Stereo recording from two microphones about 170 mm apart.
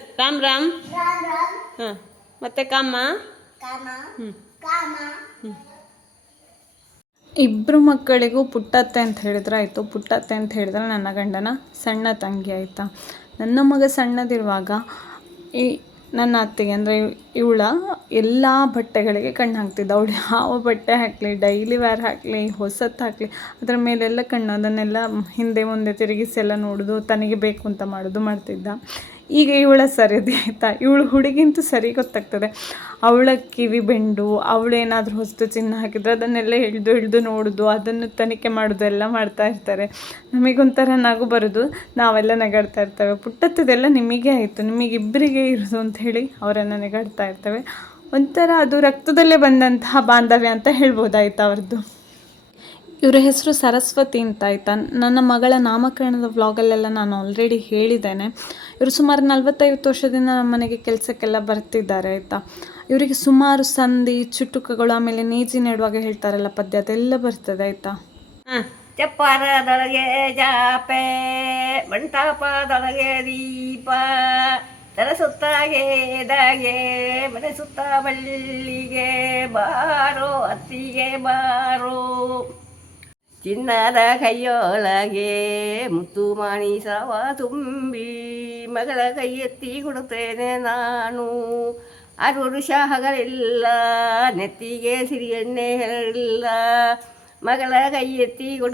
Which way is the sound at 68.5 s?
5° right (ahead or behind).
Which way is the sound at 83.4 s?
10° right (ahead or behind).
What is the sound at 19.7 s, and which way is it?
Speech, 20° left (ahead or behind).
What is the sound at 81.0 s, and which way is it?
Female singing, 10° right (ahead or behind).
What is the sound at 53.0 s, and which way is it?
A woman's voice, 25° left (ahead or behind).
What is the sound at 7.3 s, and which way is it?
A woman's voice, 20° left (ahead or behind).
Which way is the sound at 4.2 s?
10° right (ahead or behind).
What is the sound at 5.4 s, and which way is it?
A woman's voice, centre (ahead or behind).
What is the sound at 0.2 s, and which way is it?
A woman's voice, 5° right (ahead or behind).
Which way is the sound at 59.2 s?
25° left (ahead or behind).